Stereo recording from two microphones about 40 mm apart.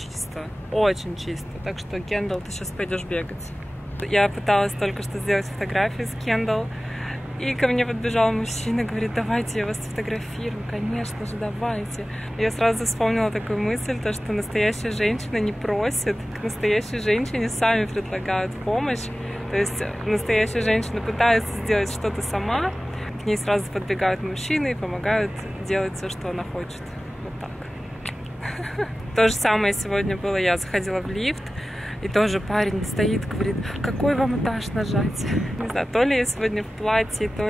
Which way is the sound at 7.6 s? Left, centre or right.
Centre.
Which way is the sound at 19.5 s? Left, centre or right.
Centre.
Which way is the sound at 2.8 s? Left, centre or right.
Left.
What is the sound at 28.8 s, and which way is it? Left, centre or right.
Speech, centre.